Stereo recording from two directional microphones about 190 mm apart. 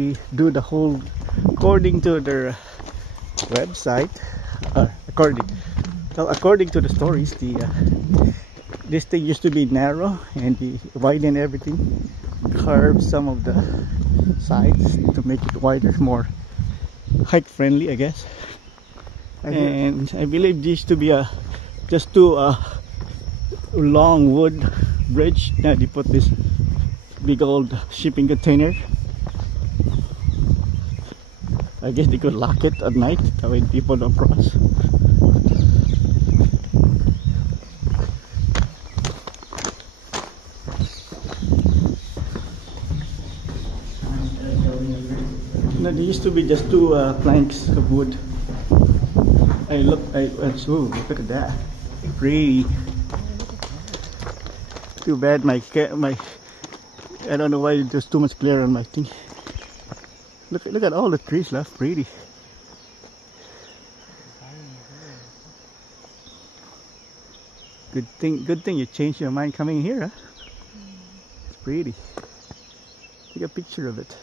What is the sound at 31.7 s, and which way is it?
Speech, 30° right (ahead or behind).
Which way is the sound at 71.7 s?
15° right (ahead or behind).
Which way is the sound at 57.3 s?
Centre (ahead or behind).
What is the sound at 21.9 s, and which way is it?
Speech, 35° right (ahead or behind).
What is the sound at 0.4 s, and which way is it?
Speech, 25° right (ahead or behind).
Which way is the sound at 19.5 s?
35° right (ahead or behind).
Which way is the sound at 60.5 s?
25° right (ahead or behind).